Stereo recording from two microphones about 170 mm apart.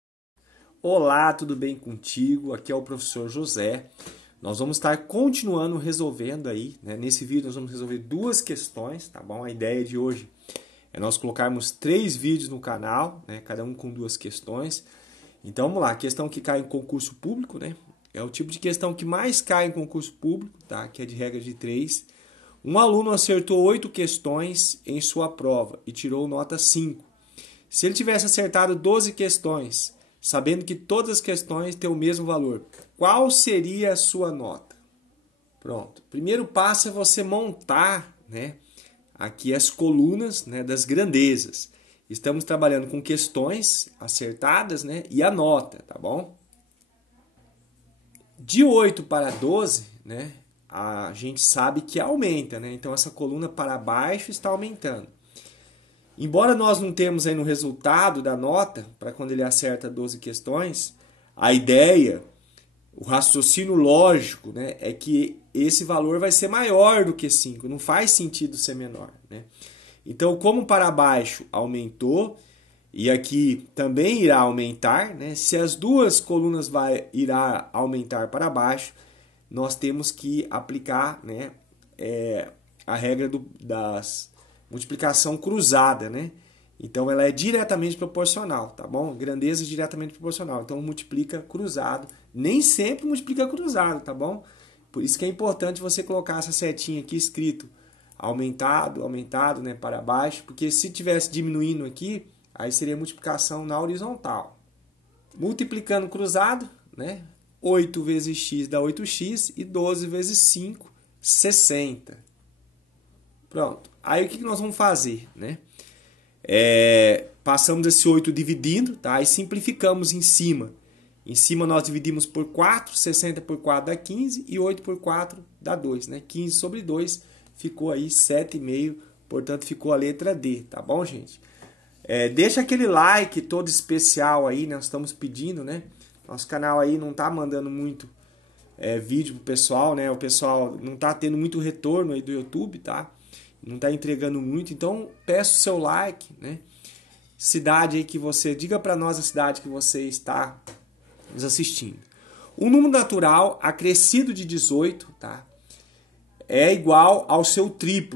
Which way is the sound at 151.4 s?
45° left (ahead or behind).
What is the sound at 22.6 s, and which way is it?
Speech, 35° left (ahead or behind).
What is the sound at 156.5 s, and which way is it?
Speech, 25° left (ahead or behind).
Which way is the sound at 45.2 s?
40° left (ahead or behind).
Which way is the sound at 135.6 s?
20° left (ahead or behind).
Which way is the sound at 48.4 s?
35° left (ahead or behind).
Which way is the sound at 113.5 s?
30° left (ahead or behind).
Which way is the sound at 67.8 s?
35° left (ahead or behind).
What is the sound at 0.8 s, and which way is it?
Speech, 15° left (ahead or behind).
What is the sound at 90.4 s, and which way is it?
Speech, 35° left (ahead or behind).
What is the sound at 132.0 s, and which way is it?
Speech, 15° left (ahead or behind).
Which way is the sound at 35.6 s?
30° left (ahead or behind).